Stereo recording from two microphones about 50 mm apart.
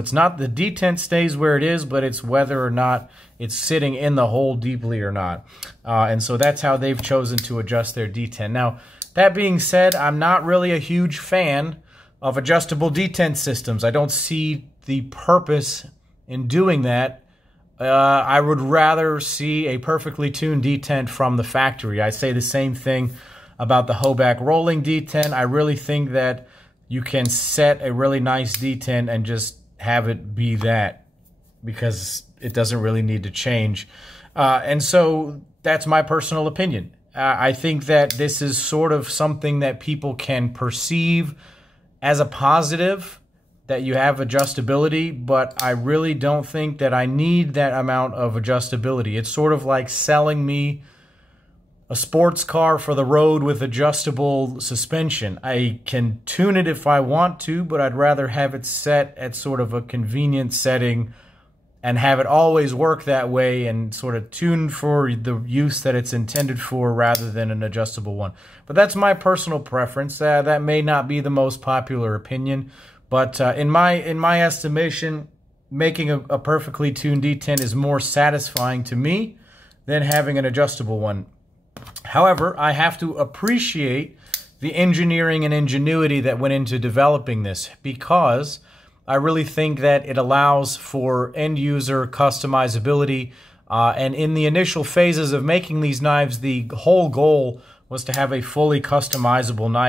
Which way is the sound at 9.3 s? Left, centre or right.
Right.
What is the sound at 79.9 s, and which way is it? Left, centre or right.
Speech, right.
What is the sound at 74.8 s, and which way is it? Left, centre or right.
Speech, centre.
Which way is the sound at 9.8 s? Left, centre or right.
Centre.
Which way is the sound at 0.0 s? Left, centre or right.
Right.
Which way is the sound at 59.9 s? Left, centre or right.
Right.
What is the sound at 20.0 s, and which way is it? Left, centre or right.
Speech, centre.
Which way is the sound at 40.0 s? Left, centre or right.
Centre.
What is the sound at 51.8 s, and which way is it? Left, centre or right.
Speech, right.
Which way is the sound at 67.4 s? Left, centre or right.
Right.